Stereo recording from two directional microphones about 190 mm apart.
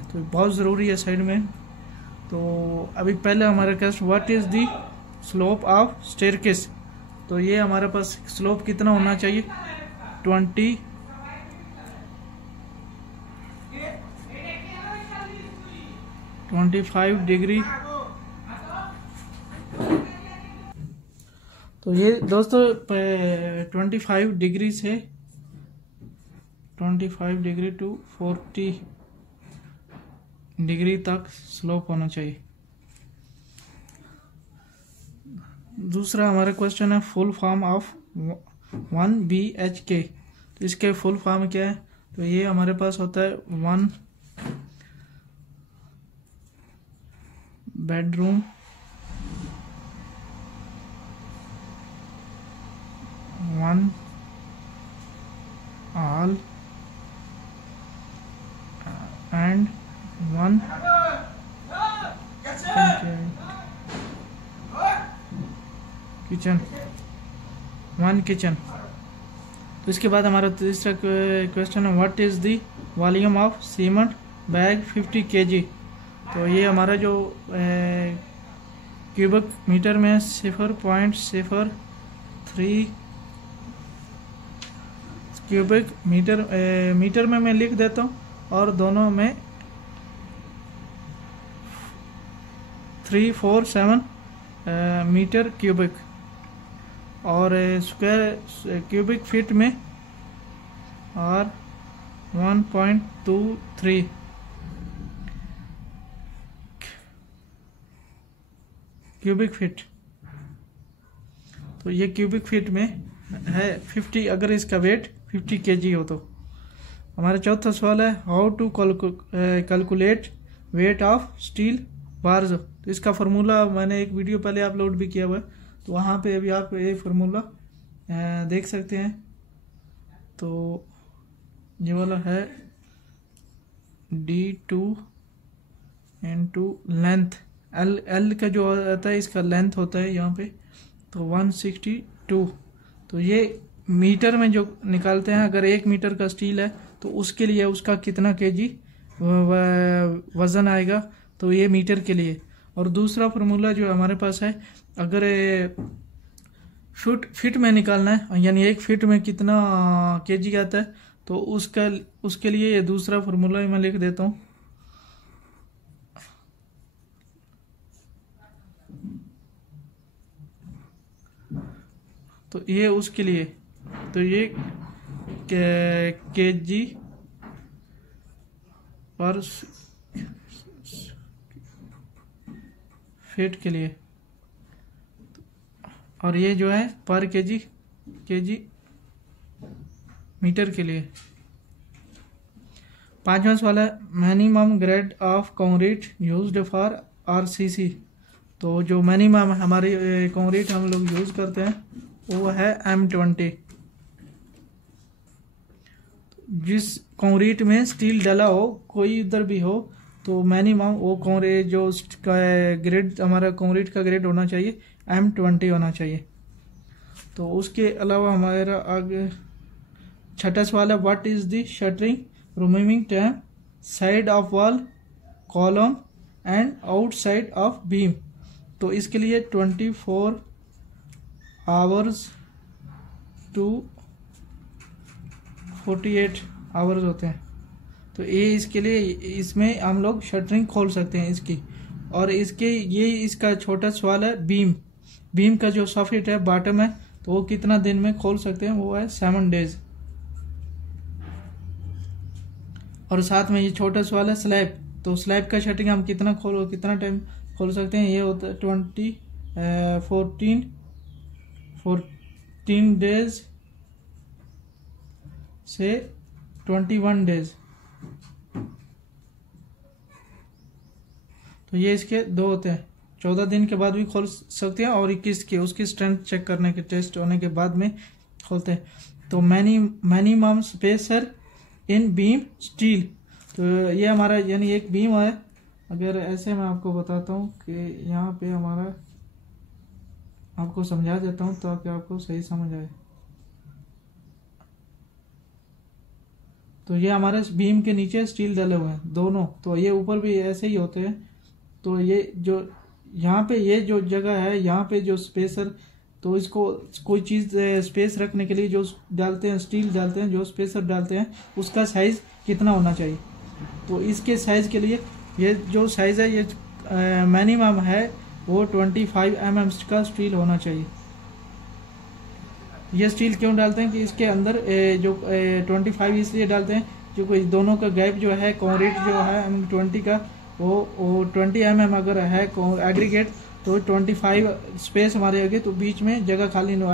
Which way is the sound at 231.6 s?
40° right (ahead or behind).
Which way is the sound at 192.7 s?
50° right (ahead or behind).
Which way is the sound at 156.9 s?
55° right (ahead or behind).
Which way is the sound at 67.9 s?
50° right (ahead or behind).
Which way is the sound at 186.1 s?
45° right (ahead or behind).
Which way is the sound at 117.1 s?
50° right (ahead or behind).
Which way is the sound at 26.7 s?
40° right (ahead or behind).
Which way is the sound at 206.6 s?
50° right (ahead or behind).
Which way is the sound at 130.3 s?
50° right (ahead or behind).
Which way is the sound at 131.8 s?
50° right (ahead or behind).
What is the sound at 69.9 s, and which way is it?
Speech, 45° right (ahead or behind).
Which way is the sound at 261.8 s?
35° right (ahead or behind).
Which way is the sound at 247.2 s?
40° right (ahead or behind).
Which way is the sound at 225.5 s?
40° right (ahead or behind).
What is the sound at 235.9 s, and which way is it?
Speech, 40° right (ahead or behind).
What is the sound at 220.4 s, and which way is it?
Speech, 40° right (ahead or behind).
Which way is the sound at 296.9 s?
30° right (ahead or behind).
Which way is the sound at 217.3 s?
50° right (ahead or behind).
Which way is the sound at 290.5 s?
30° right (ahead or behind).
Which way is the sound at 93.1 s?
45° right (ahead or behind).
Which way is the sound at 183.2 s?
45° right (ahead or behind).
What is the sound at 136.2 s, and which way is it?
Speech, 55° right (ahead or behind).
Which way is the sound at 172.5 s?
50° right (ahead or behind).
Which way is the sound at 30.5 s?
40° right (ahead or behind).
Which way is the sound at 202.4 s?
55° right (ahead or behind).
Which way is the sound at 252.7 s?
40° right (ahead or behind).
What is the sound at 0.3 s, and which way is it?
A man's voice, 50° right (ahead or behind).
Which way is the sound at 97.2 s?
45° right (ahead or behind).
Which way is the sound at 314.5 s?
40° right (ahead or behind).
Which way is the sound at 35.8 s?
50° right (ahead or behind).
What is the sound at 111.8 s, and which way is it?
Speech, 55° right (ahead or behind).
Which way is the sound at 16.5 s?
40° right (ahead or behind).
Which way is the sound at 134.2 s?
45° right (ahead or behind).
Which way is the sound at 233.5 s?
40° right (ahead or behind).